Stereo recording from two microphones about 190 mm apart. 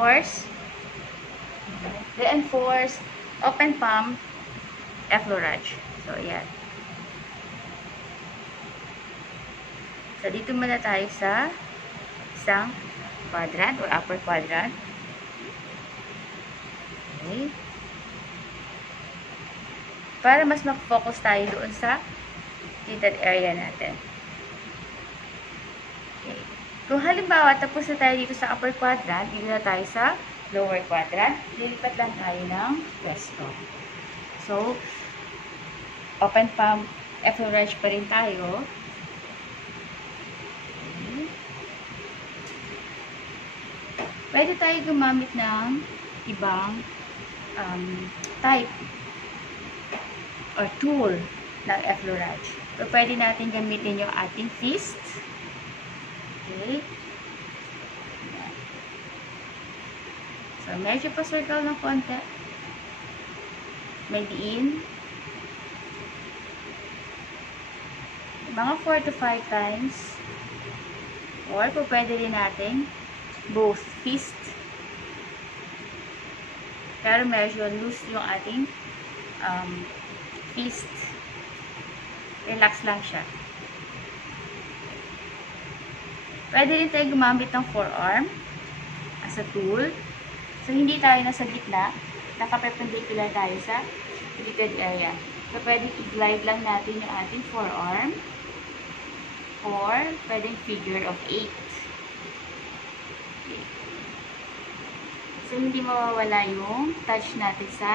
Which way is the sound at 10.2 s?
Centre (ahead or behind).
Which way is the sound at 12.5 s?
10° left (ahead or behind).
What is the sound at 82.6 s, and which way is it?
Speech, 15° left (ahead or behind).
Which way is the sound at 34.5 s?
10° left (ahead or behind).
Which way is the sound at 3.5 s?
5° left (ahead or behind).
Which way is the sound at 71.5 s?
20° left (ahead or behind).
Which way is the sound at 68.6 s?
15° left (ahead or behind).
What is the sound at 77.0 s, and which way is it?
Speech, 15° left (ahead or behind).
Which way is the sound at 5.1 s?
5° left (ahead or behind).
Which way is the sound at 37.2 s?
25° left (ahead or behind).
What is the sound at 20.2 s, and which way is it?
A woman's voice, 5° right (ahead or behind).